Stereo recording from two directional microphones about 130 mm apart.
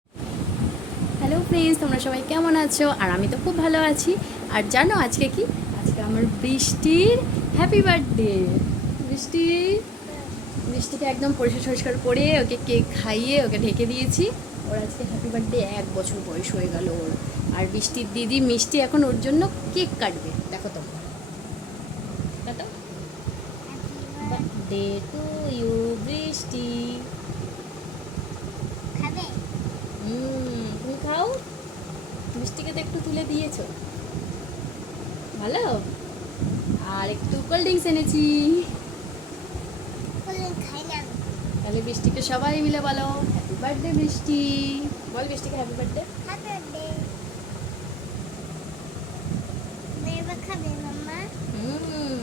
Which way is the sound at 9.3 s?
90° left.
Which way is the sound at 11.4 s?
5° right (ahead or behind).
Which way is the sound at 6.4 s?
5° left (ahead or behind).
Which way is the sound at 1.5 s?
Centre (ahead or behind).